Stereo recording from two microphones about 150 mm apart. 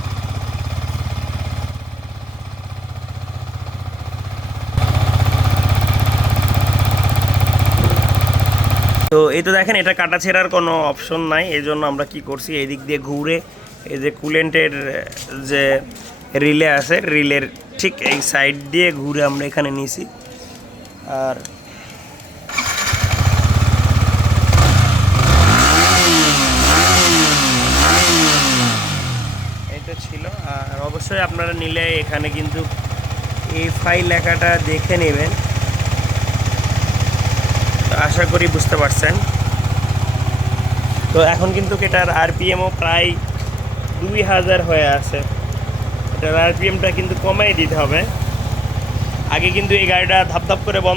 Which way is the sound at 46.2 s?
10° left (ahead or behind).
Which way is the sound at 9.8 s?
5° right (ahead or behind).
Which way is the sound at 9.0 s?
10° right (ahead or behind).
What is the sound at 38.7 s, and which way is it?
Speech, 15° right (ahead or behind).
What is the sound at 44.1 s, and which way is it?
Speech, 10° left (ahead or behind).